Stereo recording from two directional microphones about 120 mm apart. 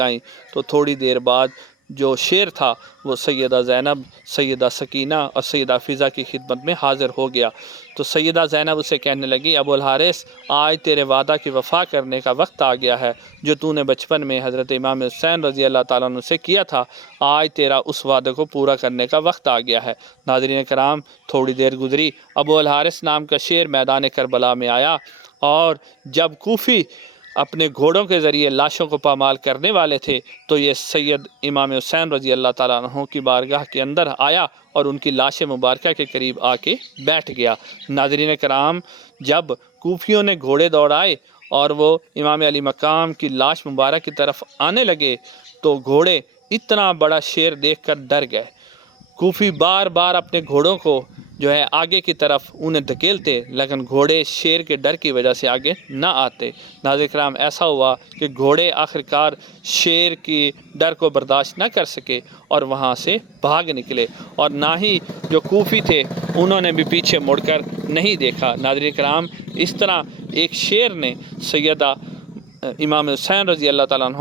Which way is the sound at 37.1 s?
35° right (ahead or behind).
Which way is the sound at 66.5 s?
70° right (ahead or behind).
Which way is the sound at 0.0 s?
30° right (ahead or behind).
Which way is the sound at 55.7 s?
35° right (ahead or behind).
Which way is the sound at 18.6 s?
30° right (ahead or behind).